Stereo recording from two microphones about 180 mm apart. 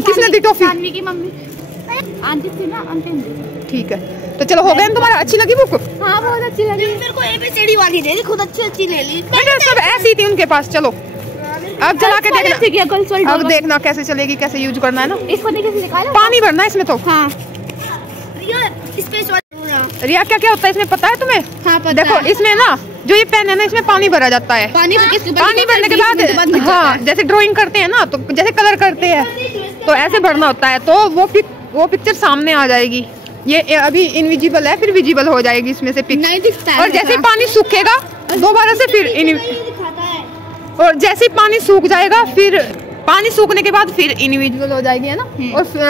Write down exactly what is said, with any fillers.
किसने दी टॉफी? सानवी की mummy aunty थी ना, आंटी। ठीक है तो चलो हो गए हम। तुम्हारा अच्छी लगी बुक? हाँ बहुत अच्छी लगी मेरे को। एबीसीडी वाली दे ली, खुद अच्छी अच्छी ले ली। बेटा सब ऐसी थी उनके पास। चलो अब चला के देखना, अब देखना कैसे चलेगी, कैसे यूज करना है ना। इसको निकालो, पानी भरना है इसमें तो। हाँ रिया क्या क्या होता है इसमें पता है तुम्हें? हाँ पता। देखो इसमें ना जो ये पेन है ना, इसमें पानी भरा जाता है। पानी पानी भरने के बाद हाँ जैसे ड्राइंग करते हैं ना, तो जैसे कलर करते हैं तो ऐसे भरना होता है, तो वो पिक, वो पिक्चर सामने आ जाएगी। ये अभी इनविजिबल है, फिर विजिबल हो जाएगी इसमें से पिक। नहीं दिखता है। और जैसे पानी सूखेगा दोबारा से फिर इन, और जैसे पानी सूख जाएगा फिर पानी सूखने के बाद फिर इनविजिबल हो जाएगी, है ना। और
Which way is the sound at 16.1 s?
10° left (ahead or behind).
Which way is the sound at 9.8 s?
10° left (ahead or behind).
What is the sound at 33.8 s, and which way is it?
Speech, 10° right (ahead or behind).